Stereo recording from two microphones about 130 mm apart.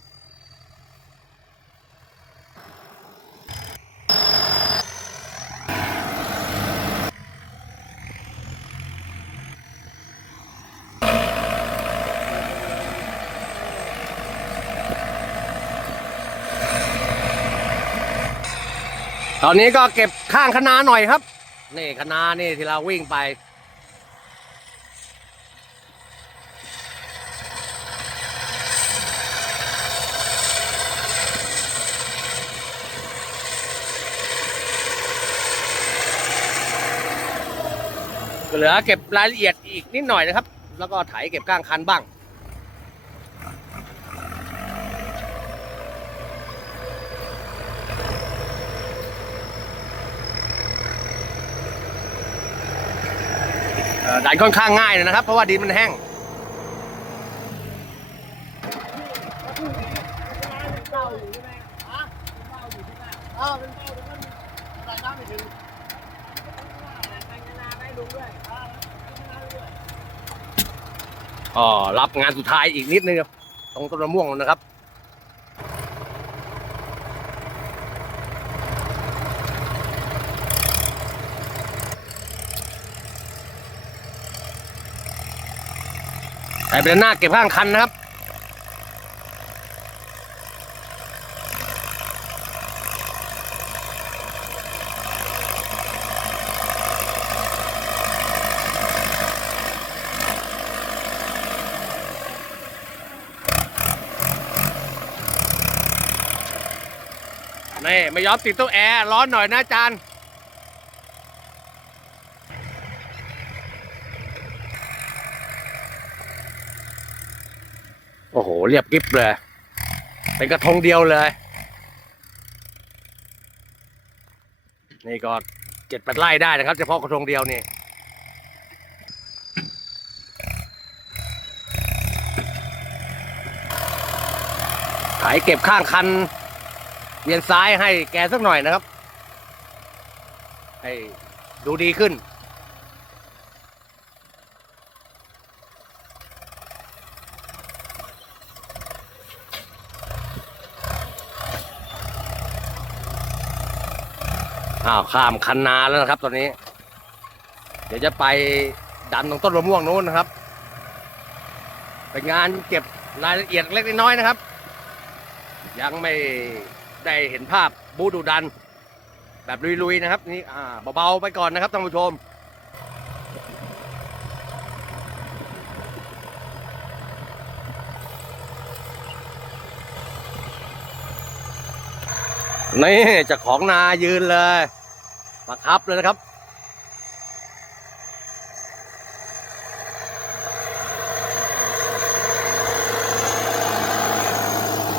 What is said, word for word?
ตอนนี้ก็เก็บข้างคะนาหน่อยครับนี่คะนานี่ที่เราวิ่งไปเหลือเก็บรายละเอียดอีกนิดหน่อยนะครับแล้วก็ไถเก็บก้างคันบ้างดันค่อนข้างง่ายนะครับเพราะว่าดินมันแห้งอ๋อรับงานสุดท้ายอีกนิดนึงตรงต้นมะม่วงนะครับใส่เป็นหน้าเก็บข้างคันนะครับนี่ไม่ยอมติดตู้แอร์ร้อนหน่อยนะอาจารย์โอ้โหเรียบกริบเลยเป็นกระทงเดียวเลยนี่ก็เจ็ดแปดไร่ได้นะครับเฉพาะกระทงเดียวนี่ขายเก็บข้างคันเวียนซ้ายให้แกสักหน่อยนะครับให้ดูดีขึ้นอ้าวข้ามคันนาแล้วนะครับตอนนี้เดี๋ยวจะไปดันตรงต้นมะม่วงนู้นนะครับเป็นงานเก็บรายละเอียดเล็กน้อยนะครับยังไม่ได้เห็นภาพบูดูดันแบบลุยๆนะครับนี่อ่าเบาๆไปก่อนนะครับท่านผู้ชมนี่เจ้าของนายืนเลยประคับเลยนะครับ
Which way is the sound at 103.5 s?
10° left (ahead or behind).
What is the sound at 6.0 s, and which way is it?
Vehicle, 20° right (ahead or behind).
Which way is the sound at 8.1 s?
70° left (ahead or behind).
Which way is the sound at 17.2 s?
Centre (ahead or behind).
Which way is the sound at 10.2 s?
70° left (ahead or behind).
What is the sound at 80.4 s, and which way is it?
Vehicle, 10° left (ahead or behind).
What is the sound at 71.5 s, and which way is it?
Speech, 10° right (ahead or behind).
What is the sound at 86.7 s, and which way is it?
Speech, centre (ahead or behind).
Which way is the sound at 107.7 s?
Centre (ahead or behind).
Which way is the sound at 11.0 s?
Centre (ahead or behind).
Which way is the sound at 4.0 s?
10° left (ahead or behind).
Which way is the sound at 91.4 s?
Centre (ahead or behind).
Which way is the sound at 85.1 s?
Centre (ahead or behind).